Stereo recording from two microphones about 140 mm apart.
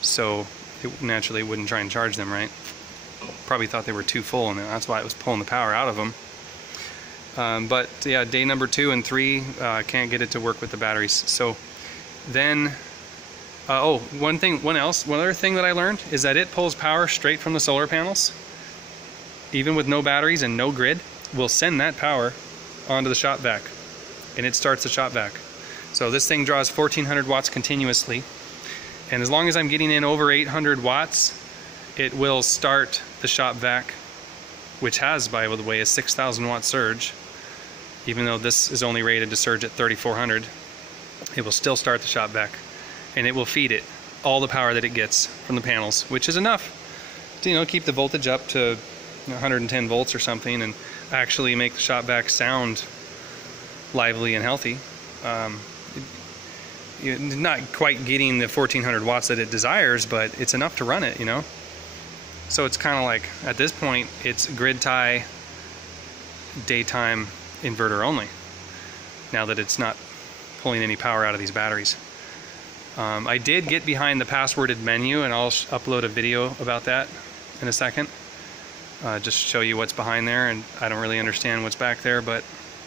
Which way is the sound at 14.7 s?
Centre (ahead or behind).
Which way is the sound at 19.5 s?
5° left (ahead or behind).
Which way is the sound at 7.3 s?
30° left (ahead or behind).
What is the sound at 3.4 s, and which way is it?
Speech, 10° left (ahead or behind).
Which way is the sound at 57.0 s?
15° left (ahead or behind).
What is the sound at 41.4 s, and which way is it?
Speech, 10° left (ahead or behind).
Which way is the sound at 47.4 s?
25° left (ahead or behind).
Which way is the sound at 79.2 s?
15° left (ahead or behind).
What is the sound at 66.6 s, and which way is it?
Speech, 15° left (ahead or behind).